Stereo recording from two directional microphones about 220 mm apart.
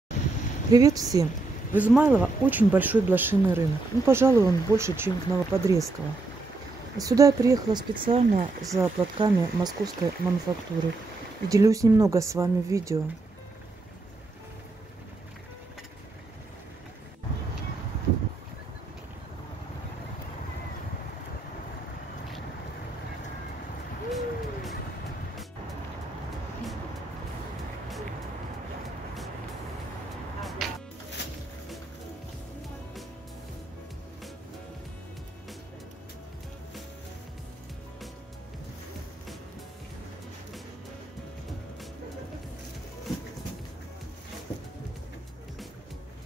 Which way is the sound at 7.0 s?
15° right (ahead or behind).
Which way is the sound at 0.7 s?
15° right (ahead or behind).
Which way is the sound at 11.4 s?
15° right (ahead or behind).